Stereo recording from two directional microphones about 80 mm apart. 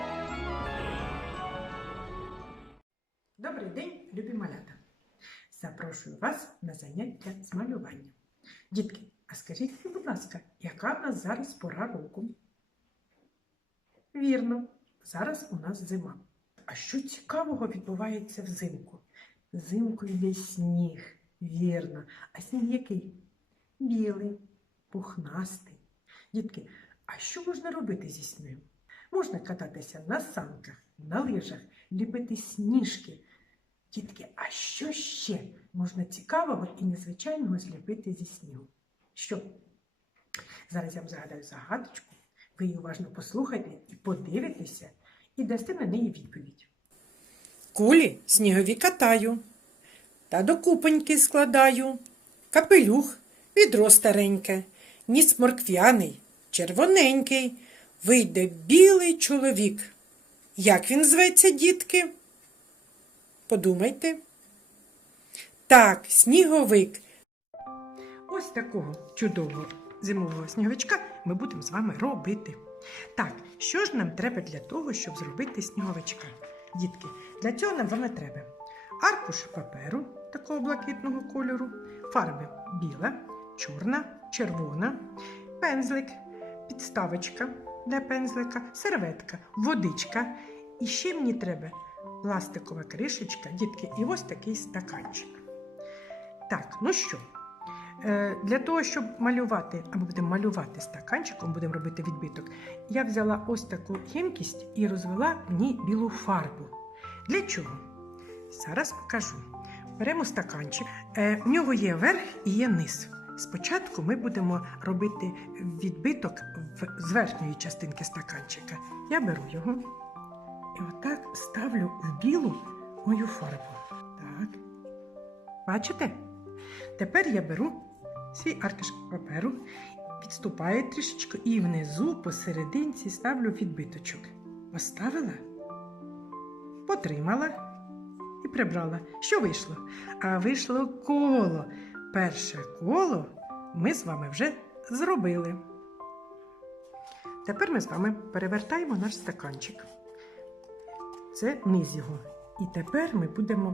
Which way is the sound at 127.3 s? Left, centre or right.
Centre.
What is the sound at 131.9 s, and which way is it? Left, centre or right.
Speech, centre.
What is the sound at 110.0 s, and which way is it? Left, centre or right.
Speech, left.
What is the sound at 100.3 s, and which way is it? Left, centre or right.
Speech, centre.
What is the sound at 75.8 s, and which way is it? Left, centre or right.
Speech, centre.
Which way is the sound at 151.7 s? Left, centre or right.
Right.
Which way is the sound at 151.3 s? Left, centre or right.
Centre.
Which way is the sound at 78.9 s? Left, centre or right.
Centre.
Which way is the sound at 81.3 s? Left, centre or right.
Centre.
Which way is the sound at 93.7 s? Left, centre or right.
Left.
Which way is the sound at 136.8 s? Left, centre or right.
Centre.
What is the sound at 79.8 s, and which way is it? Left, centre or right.
Speech, centre.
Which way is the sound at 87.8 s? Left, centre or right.
Centre.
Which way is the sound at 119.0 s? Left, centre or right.
Centre.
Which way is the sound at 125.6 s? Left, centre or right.
Right.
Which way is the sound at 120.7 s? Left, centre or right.
Right.